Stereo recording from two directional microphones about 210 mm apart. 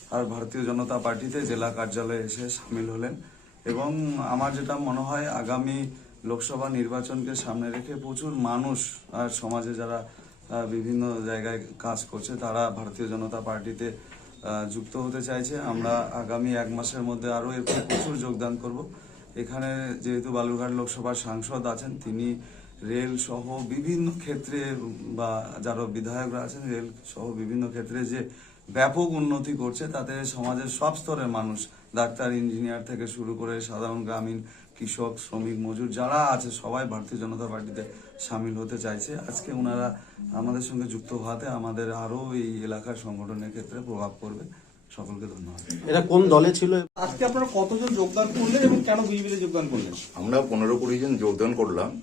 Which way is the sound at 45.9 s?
15° left (ahead or behind).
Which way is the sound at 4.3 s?
5° right (ahead or behind).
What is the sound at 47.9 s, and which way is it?
Speech, 25° right (ahead or behind).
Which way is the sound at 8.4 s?
Centre (ahead or behind).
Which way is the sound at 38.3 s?
5° right (ahead or behind).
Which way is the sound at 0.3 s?
5° right (ahead or behind).